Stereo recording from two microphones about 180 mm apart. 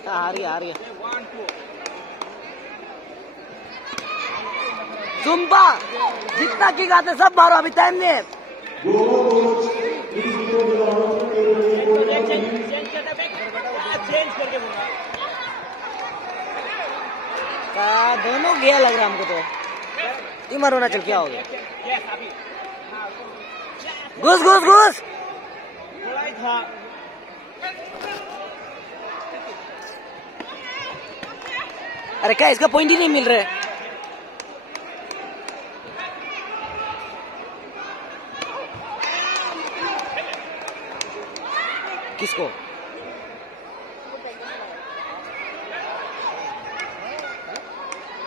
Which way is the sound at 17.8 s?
30° left (ahead or behind).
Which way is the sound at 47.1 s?
45° right (ahead or behind).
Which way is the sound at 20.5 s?
20° left (ahead or behind).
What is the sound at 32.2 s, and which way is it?
Speech, 15° left (ahead or behind).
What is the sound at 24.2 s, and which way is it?
A man's voice, 15° left (ahead or behind).